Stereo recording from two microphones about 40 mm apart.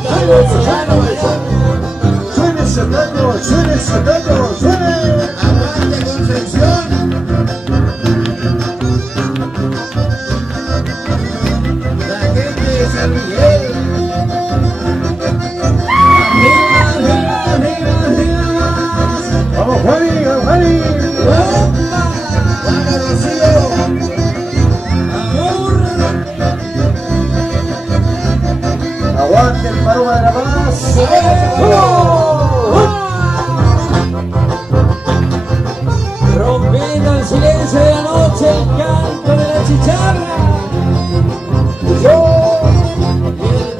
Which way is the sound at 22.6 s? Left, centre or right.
Centre.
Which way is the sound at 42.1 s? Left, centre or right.
Centre.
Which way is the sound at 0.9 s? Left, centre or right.
Centre.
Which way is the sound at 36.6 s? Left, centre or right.
Centre.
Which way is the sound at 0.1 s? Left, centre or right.
Centre.